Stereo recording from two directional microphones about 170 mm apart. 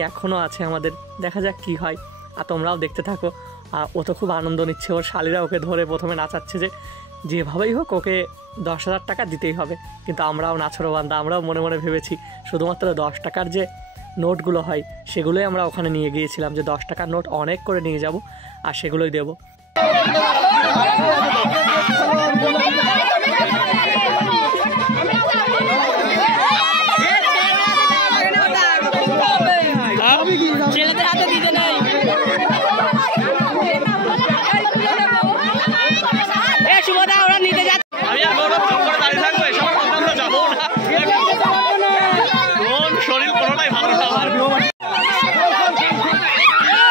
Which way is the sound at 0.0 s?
30° right (ahead or behind).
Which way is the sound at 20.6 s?
Centre (ahead or behind).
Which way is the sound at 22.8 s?
10° left (ahead or behind).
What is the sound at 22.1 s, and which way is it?
Music, 10° left (ahead or behind).